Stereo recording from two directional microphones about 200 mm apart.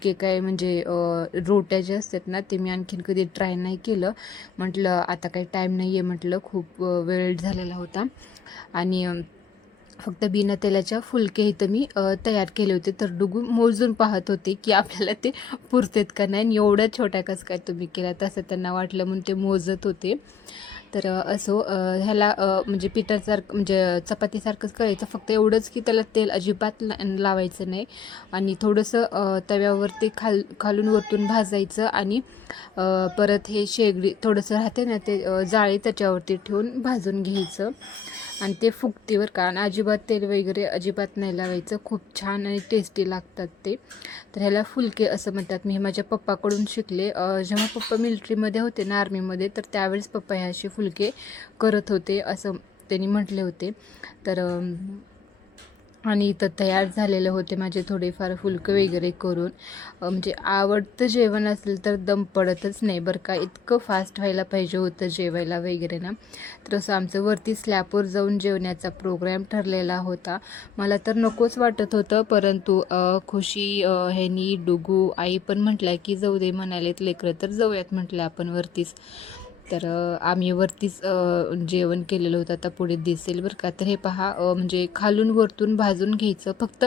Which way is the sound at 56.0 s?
15° left (ahead or behind).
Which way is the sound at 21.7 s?
25° left (ahead or behind).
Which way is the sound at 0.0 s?
25° left (ahead or behind).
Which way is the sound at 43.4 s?
15° left (ahead or behind).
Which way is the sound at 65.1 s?
15° left (ahead or behind).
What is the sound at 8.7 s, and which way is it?
Speech, 20° left (ahead or behind).